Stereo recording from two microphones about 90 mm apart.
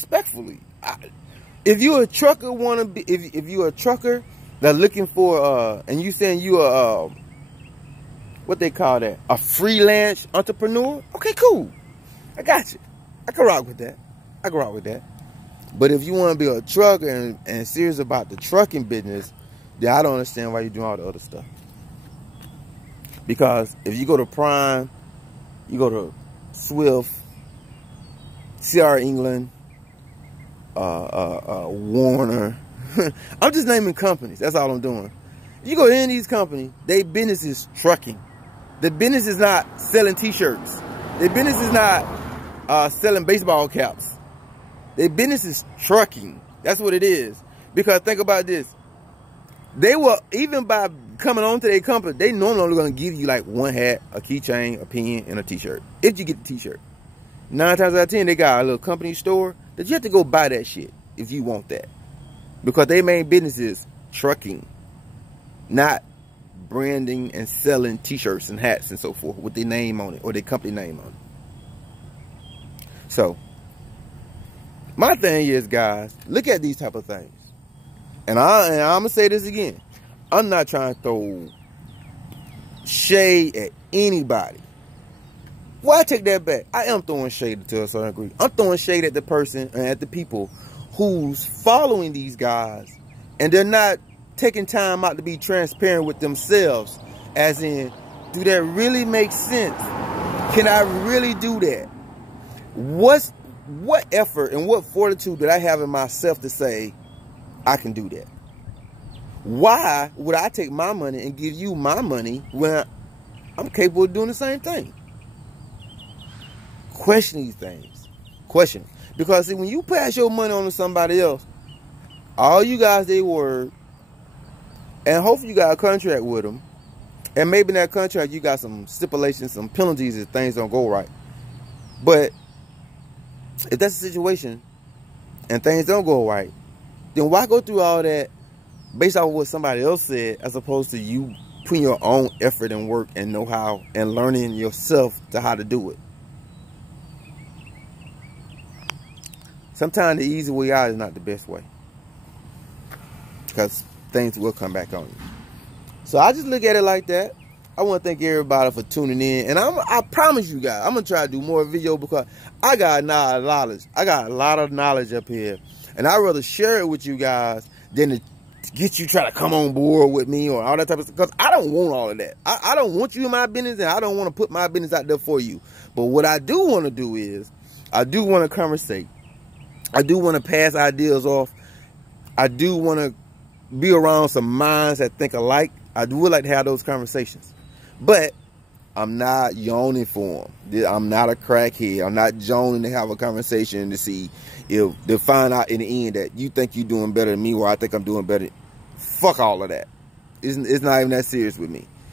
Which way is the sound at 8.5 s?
25° right (ahead or behind).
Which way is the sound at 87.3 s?
30° right (ahead or behind).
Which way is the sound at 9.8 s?
20° right (ahead or behind).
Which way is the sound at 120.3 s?
45° right (ahead or behind).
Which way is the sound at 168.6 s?
30° right (ahead or behind).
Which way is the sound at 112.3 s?
35° right (ahead or behind).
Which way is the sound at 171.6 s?
35° right (ahead or behind).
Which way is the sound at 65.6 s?
15° right (ahead or behind).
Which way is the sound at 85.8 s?
40° right (ahead or behind).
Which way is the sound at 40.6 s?
60° left (ahead or behind).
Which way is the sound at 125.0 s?
30° right (ahead or behind).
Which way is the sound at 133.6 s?
35° right (ahead or behind).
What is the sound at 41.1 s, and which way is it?
Speech, 25° right (ahead or behind).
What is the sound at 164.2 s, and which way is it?
Speech, 20° right (ahead or behind).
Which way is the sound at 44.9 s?
25° right (ahead or behind).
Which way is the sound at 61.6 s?
15° right (ahead or behind).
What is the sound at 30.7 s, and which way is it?
Speech, 25° right (ahead or behind).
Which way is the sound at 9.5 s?
Centre (ahead or behind).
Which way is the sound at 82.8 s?
30° right (ahead or behind).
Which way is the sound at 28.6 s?
30° right (ahead or behind).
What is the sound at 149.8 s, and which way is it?
Speech, 30° right (ahead or behind).